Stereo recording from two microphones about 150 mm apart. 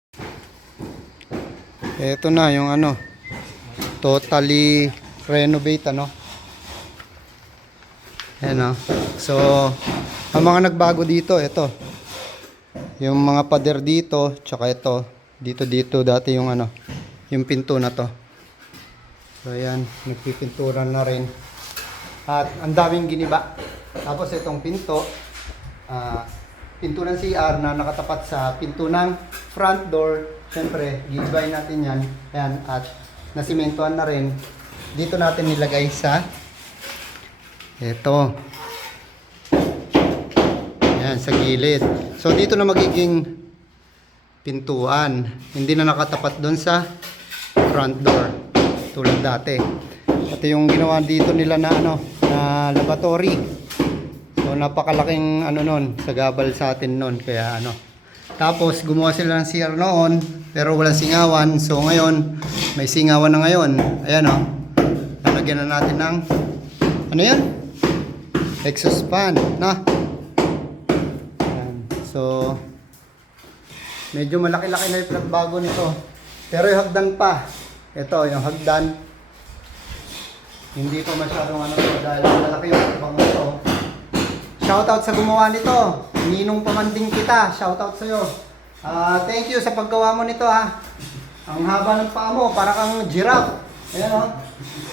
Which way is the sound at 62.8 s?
25° right (ahead or behind).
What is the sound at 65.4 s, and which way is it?
Speech, 25° right (ahead or behind).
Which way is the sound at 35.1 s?
10° left (ahead or behind).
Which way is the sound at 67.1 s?
60° right (ahead or behind).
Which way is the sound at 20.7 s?
50° left (ahead or behind).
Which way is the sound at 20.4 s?
60° left (ahead or behind).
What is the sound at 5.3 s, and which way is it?
Speech, 25° right (ahead or behind).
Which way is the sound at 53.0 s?
Centre (ahead or behind).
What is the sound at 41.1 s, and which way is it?
A man's voice, centre (ahead or behind).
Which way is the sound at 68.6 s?
30° right (ahead or behind).